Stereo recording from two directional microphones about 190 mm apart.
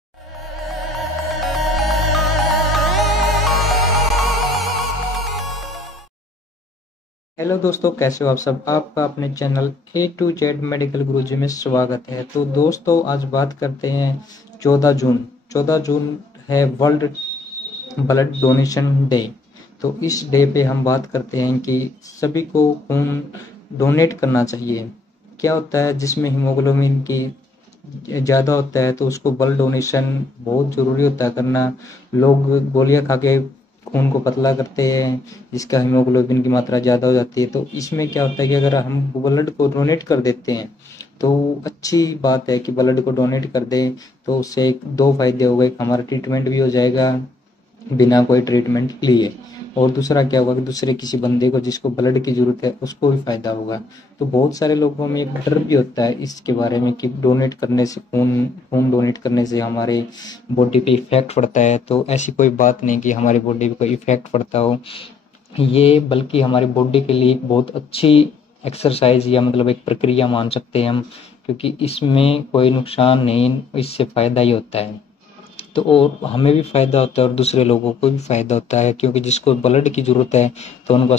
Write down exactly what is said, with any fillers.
Hello दोस्तों, कैसे हो आप सब। आपका अपने channel A to Z medical गुरुजी में स्वागत है। तो दोस्तों आज बात करते हैं चौदह जून चौदह जून है वर्ल्ड ब्लड डोनेशन डे। तो इस डे पे हम बात करते हैं कि सभी को खून डोनेट करना चाहिए। क्या होता है, जिसमें हीमोग्लोबिन की ज़्यादा होता है तो उसको ब्लड डोनेशन बहुत ज़रूरी होता है करना। लोग गोलियां खा के खून को पतला करते हैं, जिसका हीमोग्लोबिन की मात्रा ज़्यादा हो जाती है। तो इसमें क्या होता है कि अगर हम ब्लड को डोनेट कर देते हैं तो अच्छी बात है कि ब्लड को डोनेट कर दें। तो उससे एक दो फायदे हो गए, हमारा ट्रीटमेंट भी हो जाएगा बिना कोई ट्रीटमेंट लिए, और दूसरा क्या होगा कि दूसरे किसी बंदे को जिसको ब्लड की ज़रूरत है उसको भी फ़ायदा होगा। तो बहुत सारे लोगों में एक डर भी होता है इसके बारे में कि डोनेट करने से खून खून डोनेट करने से हमारे बॉडी पे इफ़ेक्ट पड़ता है। तो ऐसी कोई बात नहीं कि हमारी बॉडी पे कोई इफ़ेक्ट पड़ता हो, ये बल्कि हमारी बॉडी के लिए बहुत अच्छी एक्सरसाइज या मतलब एक प्रक्रिया मान सकते हैं हम, क्योंकि इसमें कोई नुकसान नहीं, इससे फ़ायदा ही होता है। तो और हमें भी फ़ायदा होता है और दूसरे लोगों को भी फ़ायदा होता है, क्योंकि जिसको ब्लड की ज़रूरत है तो उनको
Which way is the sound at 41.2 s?
20° left (ahead or behind).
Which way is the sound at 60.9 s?
30° left (ahead or behind).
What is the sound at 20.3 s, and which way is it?
Speech, 20° left (ahead or behind).